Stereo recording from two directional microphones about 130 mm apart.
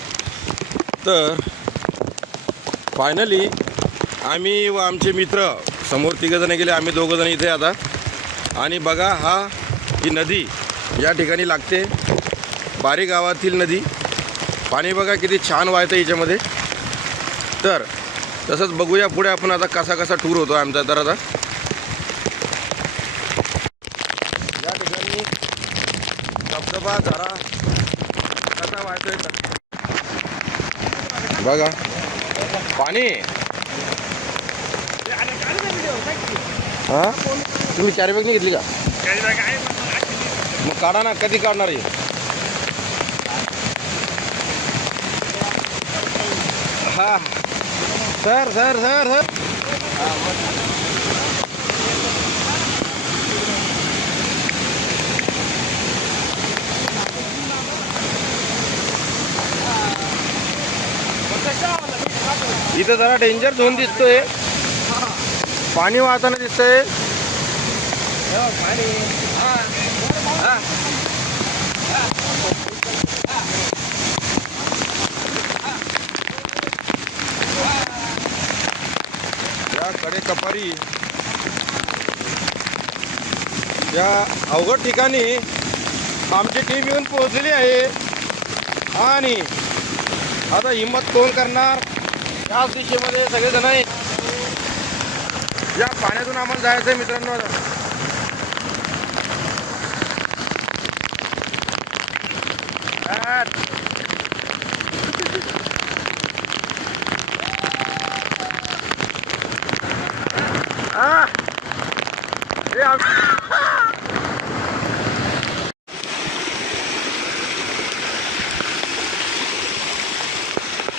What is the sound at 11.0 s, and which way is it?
Speech, 25° right (ahead or behind).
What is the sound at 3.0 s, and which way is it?
Speech, 20° right (ahead or behind).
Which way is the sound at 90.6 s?
80° left.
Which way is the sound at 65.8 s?
20° left (ahead or behind).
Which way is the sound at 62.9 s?
90° left.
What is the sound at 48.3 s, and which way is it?
Speech, 90° left.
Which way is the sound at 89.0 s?
60° left (ahead or behind).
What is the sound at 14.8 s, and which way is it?
Speech, centre (ahead or behind).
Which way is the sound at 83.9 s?
55° left (ahead or behind).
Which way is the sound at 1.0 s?
10° right (ahead or behind).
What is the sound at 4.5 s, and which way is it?
Speech, 20° right (ahead or behind).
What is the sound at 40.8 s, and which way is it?
Speech, 65° left (ahead or behind).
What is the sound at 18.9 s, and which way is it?
Speech, 5° left (ahead or behind).